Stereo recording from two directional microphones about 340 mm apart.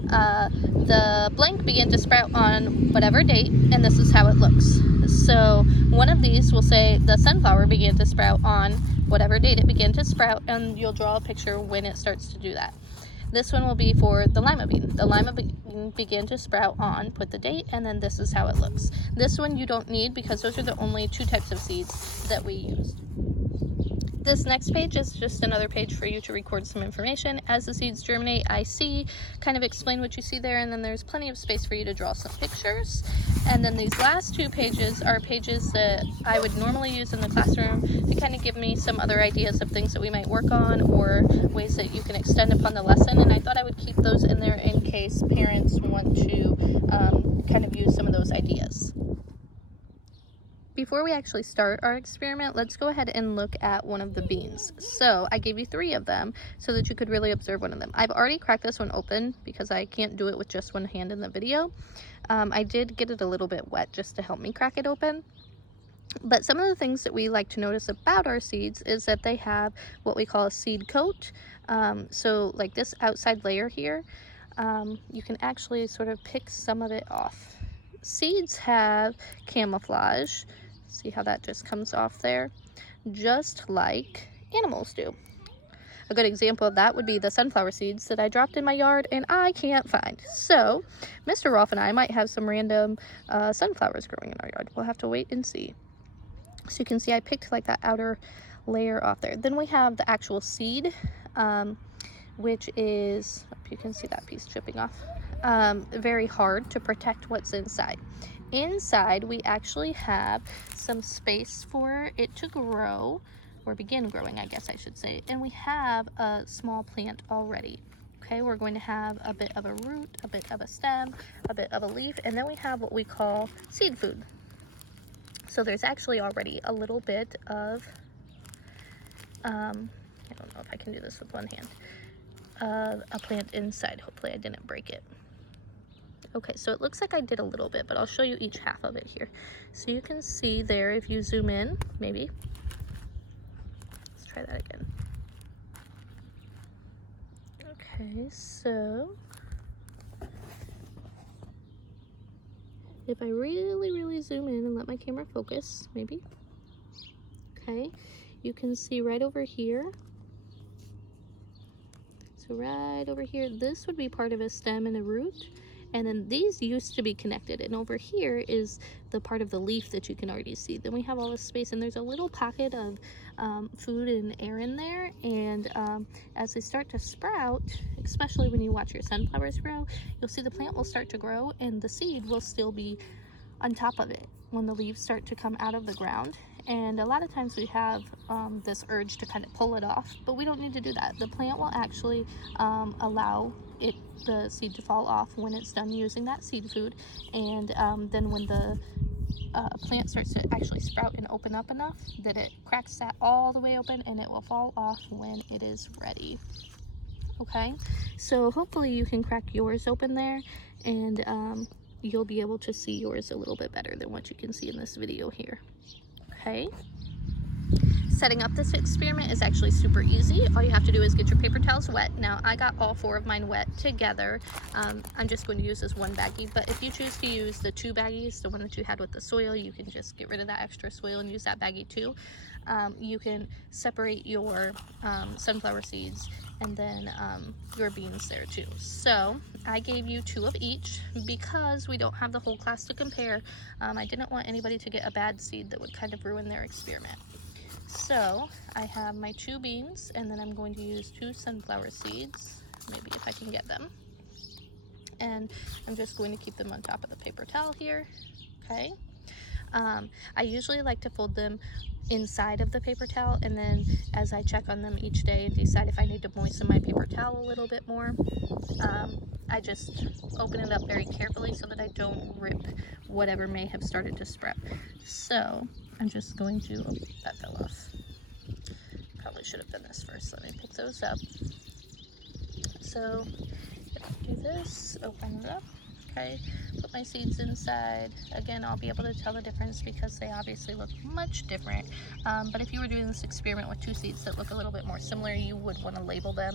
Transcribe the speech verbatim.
Uh, the blank began to sprout on whatever date, and this is how it looks. So one of these will say the sunflower began to sprout on whatever date it began to sprout, and you'll draw a picture when it starts to do that. This one will be for the lima bean. The lima bean began to sprout on, put the date, and then this is how it looks. This one you don't need because those are the only two types of seeds that we used. This next page is just another page for you to record some information. As the seeds germinate, I see, kind of explain what you see there, and then there's plenty of space for you to draw some pictures. And then these last two pages are pages that I would normally use in the classroom to kind of give me some other ideas of things that we might work on or ways that you can extend upon the lesson. And I thought I would keep those in there in case parents want to um, kind of use some of those ideas. Before we actually start our experiment, let's go ahead and look at one of the beans. So I gave you three of them so that you could really observe one of them. I've already cracked this one open because I can't do it with just one hand in the video. Um, I did get it a little bit wet just to help me crack it open. But some of the things that we like to notice about our seeds is that they have what we call a seed coat. Um, so like this outside layer here, um, you can actually sort of pick some of it off. Seeds have camouflage. See how that just comes off there? Just like animals do. A good example of that would be the sunflower seeds that I dropped in my yard and I can't find. So Mister Rolfe and I might have some random uh, sunflowers growing in our yard. We'll have to wait and see. So you can see I picked like that outer layer off there. Then we have the actual seed, um, which is, you can see that piece chipping off. Um, very hard to protect what's inside. Inside, we actually have some space for it to grow, or begin growing, I guess I should say. And we have a small plant already. Okay, we're going to have a bit of a root, a bit of a stem, a bit of a leaf, and then we have what we call seed food. So there's actually already a little bit of, um, I don't know if I can do this with one hand, uh, a plant inside. Hopefully I didn't break it. Okay, so it looks like I did a little bit, but I'll show you each half of it here. So you can see there, if you zoom in, maybe. Let's try that again. Okay, so if I really, really zoom in and let my camera focus, maybe. Okay, you can see right over here. So right over here, this would be part of a stem and a root. And then these used to be connected, and over here is the part of the leaf that you can already see. Then we have all this space, and there's a little pocket of um, food and air in there, and um, as they start to sprout, especially when you watch your sunflowers grow, you'll see the plant will start to grow and the seed will still be on top of it when the leaves start to come out of the ground. And a lot of times we have um, this urge to kind of pull it off, but we don't need to do that. The plant will actually um, allow it the seed to fall off when it's done using that seed food, and um, then when the uh, plant starts to actually sprout and open up enough that it cracks that all the way open, and it will fall off when it is ready. Okay, so hopefully you can crack yours open there, and um, you'll be able to see yours a little bit better than what you can see in this video here. Okay. Setting up this experiment is actually super easy. All you have to do is get your paper towels wet. Now I got all four of mine wet together. Um, I'm just going to use this one baggie, but if you choose to use the two baggies, the one that you had with the soil, you can just get rid of that extra soil and use that baggie too. Um, you can separate your um, sunflower seeds and then um, your beans there too. So I gave you two of each because we don't have the whole class to compare. Um, I didn't want anybody to get a bad seed that would kind of ruin their experiment. So I have my two beans, and then I'm going to use two sunflower seeds, maybe if I can get them. And I'm just going to keep them on top of the paper towel here, okay? Um, I usually like to fold them inside of the paper towel, and then as I check on them each day and decide if I need to moisten my paper towel a little bit more, um, I just open it up very carefully so that I don't rip whatever may have started to sprout. So I'm just going to, oh, that fell off. Probably should have done this first. Let me pick those up. So if I do this, open it up, okay, put my seeds inside. Again, I'll be able to tell the difference because they obviously look much different. Um, but if you were doing this experiment with two seeds that look a little bit more similar, you would want to label them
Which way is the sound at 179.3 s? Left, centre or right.
Left.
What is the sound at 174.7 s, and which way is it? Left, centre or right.
Speech, left.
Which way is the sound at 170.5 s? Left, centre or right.
Left.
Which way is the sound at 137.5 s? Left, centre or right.
Left.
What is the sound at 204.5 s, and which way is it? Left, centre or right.
A woman's voice, left.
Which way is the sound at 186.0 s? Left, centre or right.
Left.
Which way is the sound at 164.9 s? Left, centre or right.
Left.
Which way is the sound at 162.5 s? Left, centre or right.
Left.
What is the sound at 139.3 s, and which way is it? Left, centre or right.
Speech, centre.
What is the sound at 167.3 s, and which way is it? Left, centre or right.
Speech, centre.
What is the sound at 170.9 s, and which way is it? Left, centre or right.
Speech, left.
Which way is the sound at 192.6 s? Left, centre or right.
Left.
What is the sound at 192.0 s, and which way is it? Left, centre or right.
A woman's voice, left.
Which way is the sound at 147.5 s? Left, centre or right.
Centre.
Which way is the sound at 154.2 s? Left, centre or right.
Centre.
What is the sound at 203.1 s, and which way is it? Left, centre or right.
A woman's voice, left.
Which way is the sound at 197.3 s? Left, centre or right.
Left.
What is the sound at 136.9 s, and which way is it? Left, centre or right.
Speech, centre.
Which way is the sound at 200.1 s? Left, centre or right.
Centre.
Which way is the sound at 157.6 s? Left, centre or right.
Centre.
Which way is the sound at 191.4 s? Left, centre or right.
Left.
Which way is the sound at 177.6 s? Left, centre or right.
Centre.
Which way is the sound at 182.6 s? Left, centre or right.
Left.